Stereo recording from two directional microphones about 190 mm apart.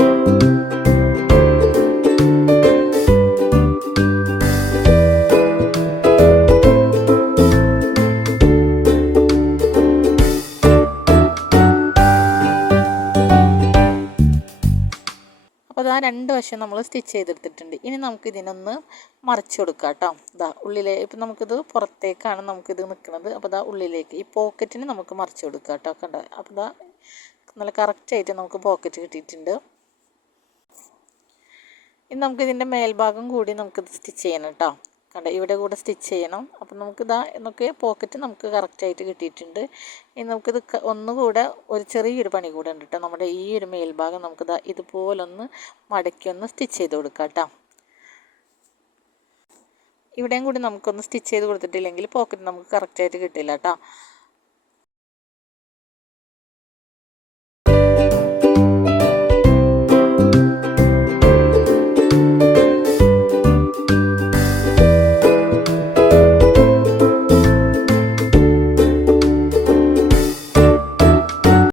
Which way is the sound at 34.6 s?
15° left (ahead or behind).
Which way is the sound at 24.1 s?
15° left (ahead or behind).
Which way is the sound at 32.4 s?
15° left (ahead or behind).